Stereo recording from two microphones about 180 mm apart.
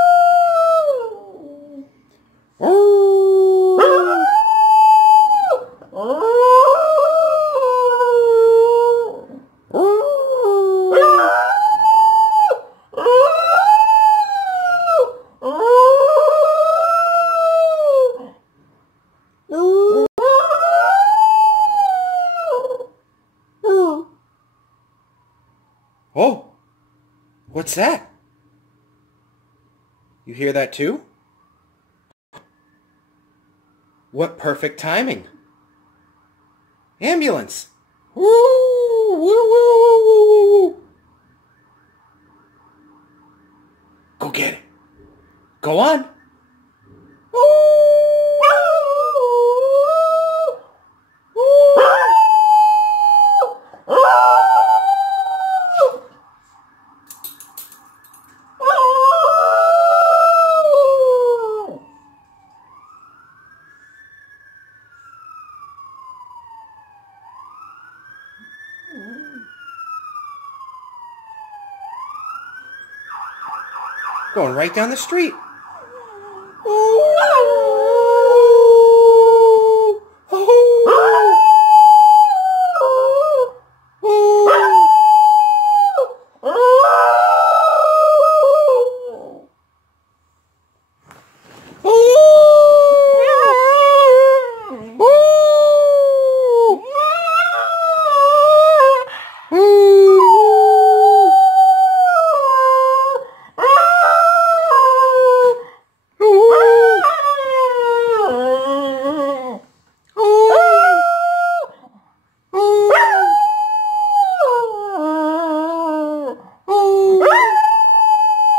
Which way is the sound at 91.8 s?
30° left (ahead or behind).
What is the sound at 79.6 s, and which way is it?
Dog, 30° left (ahead or behind).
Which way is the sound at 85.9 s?
Centre (ahead or behind).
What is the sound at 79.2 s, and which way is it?
Howl, 30° left (ahead or behind).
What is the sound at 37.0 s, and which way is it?
Speech, 35° left (ahead or behind).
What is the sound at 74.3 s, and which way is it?
Speech, 35° left (ahead or behind).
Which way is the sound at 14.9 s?
Centre (ahead or behind).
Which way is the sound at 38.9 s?
30° left (ahead or behind).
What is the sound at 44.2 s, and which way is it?
Speech, 30° left (ahead or behind).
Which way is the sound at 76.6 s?
40° left (ahead or behind).